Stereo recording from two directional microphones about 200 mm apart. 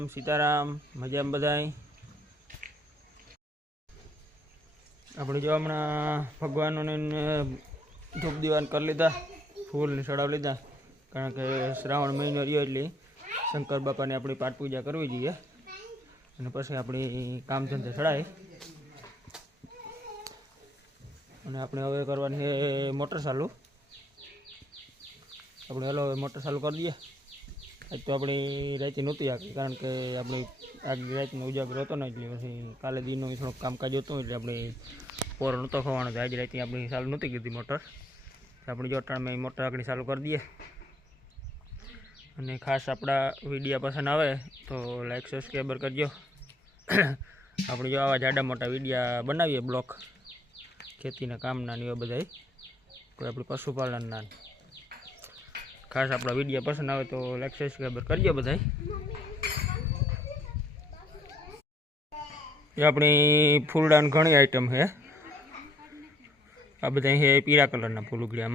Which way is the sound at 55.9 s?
5° right (ahead or behind).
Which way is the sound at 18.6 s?
5° left (ahead or behind).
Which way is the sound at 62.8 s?
10° right (ahead or behind).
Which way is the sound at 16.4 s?
15° right (ahead or behind).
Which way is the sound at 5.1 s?
15° right (ahead or behind).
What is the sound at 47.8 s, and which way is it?
Speech, 10° right (ahead or behind).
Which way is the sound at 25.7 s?
20° right (ahead or behind).